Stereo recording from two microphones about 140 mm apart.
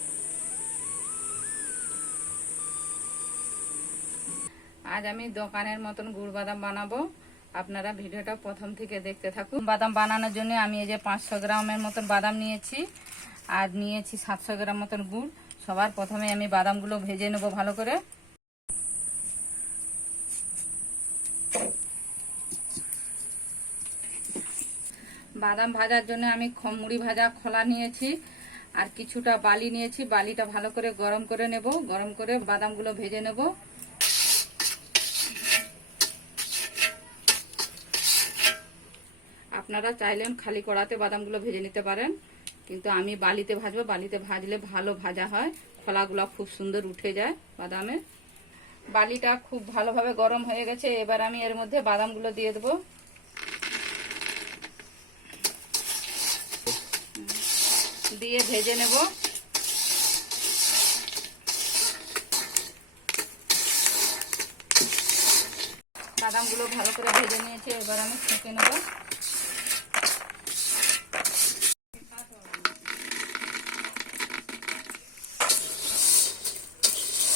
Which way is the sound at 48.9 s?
65° right (ahead or behind).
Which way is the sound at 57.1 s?
Centre (ahead or behind).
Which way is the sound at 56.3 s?
Centre (ahead or behind).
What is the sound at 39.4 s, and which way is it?
A woman's voice, 85° right.